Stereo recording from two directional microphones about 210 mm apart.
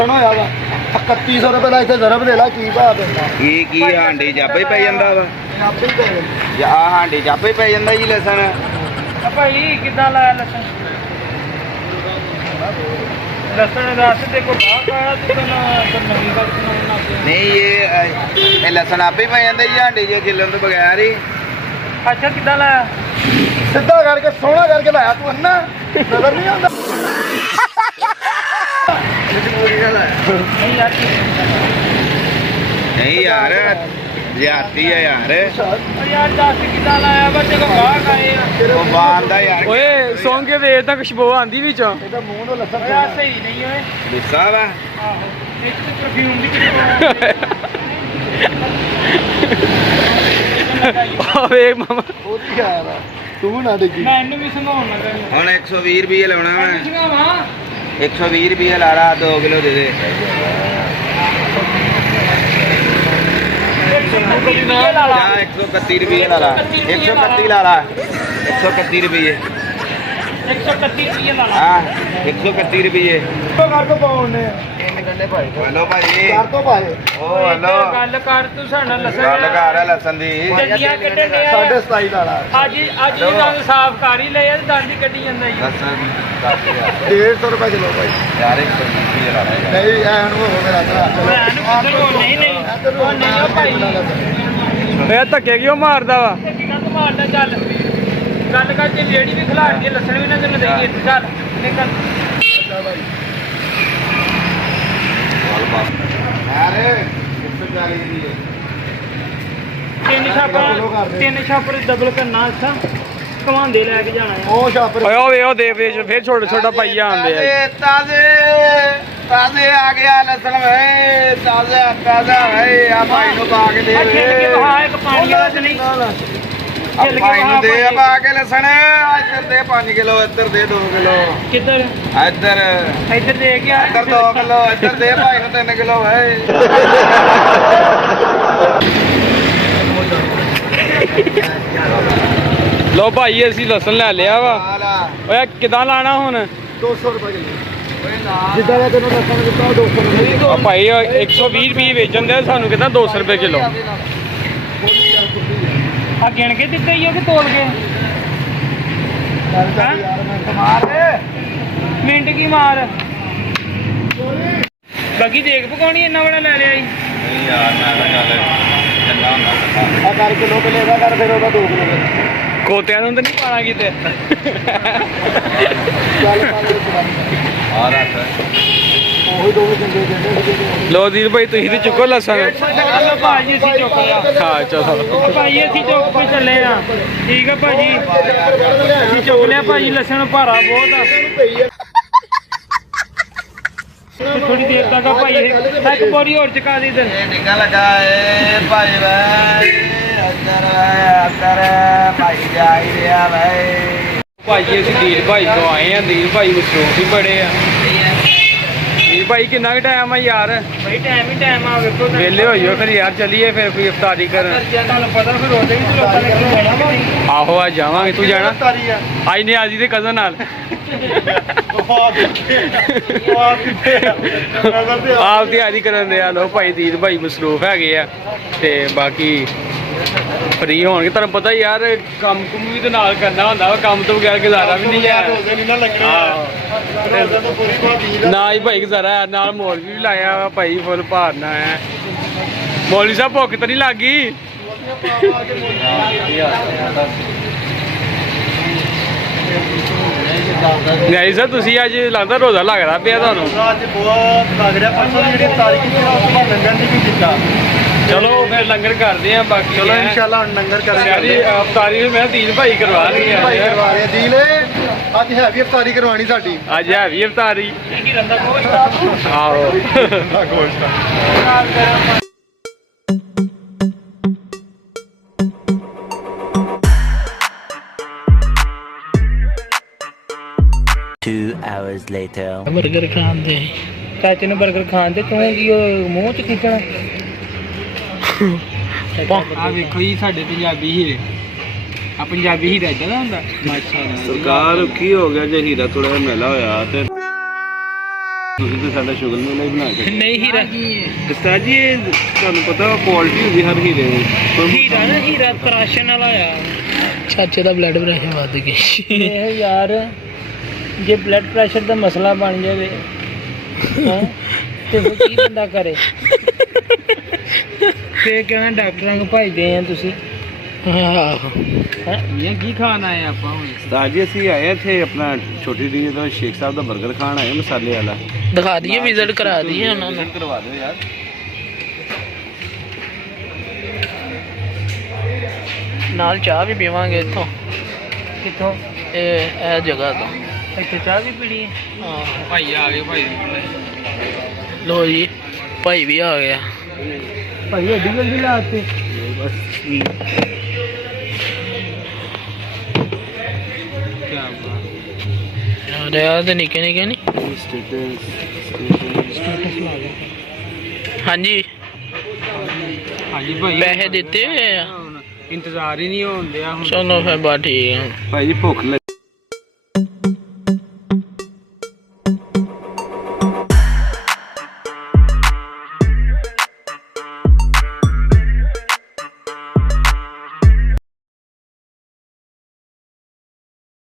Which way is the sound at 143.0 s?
Centre (ahead or behind).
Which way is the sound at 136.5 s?
Centre (ahead or behind).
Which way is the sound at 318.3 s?
55° left (ahead or behind).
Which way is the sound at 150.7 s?
Centre (ahead or behind).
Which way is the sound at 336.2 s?
10° right (ahead or behind).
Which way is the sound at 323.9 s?
15° right (ahead or behind).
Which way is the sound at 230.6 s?
10° right (ahead or behind).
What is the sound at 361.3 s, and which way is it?
Speech, centre (ahead or behind).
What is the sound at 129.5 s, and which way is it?
Speech, 15° right (ahead or behind).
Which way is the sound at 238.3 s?
25° right (ahead or behind).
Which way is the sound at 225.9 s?
15° right (ahead or behind).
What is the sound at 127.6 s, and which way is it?
Speech, centre (ahead or behind).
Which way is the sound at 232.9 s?
Centre (ahead or behind).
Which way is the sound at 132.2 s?
Centre (ahead or behind).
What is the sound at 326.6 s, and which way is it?
A man's voice, 10° left (ahead or behind).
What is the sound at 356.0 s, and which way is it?
Speech, 5° left (ahead or behind).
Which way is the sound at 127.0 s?
15° right (ahead or behind).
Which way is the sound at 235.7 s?
35° left (ahead or behind).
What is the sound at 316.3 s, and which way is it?
Vehicle, 40° left (ahead or behind).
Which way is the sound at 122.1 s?
5° right (ahead or behind).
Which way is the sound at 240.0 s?
10° right (ahead or behind).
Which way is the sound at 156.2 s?
35° left (ahead or behind).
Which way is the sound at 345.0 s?
15° left (ahead or behind).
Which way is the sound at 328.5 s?
5° right (ahead or behind).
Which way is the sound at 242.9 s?
Centre (ahead or behind).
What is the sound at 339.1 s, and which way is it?
Speech, centre (ahead or behind).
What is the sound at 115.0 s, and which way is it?
Speech, centre (ahead or behind).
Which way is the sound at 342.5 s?
20° left (ahead or behind).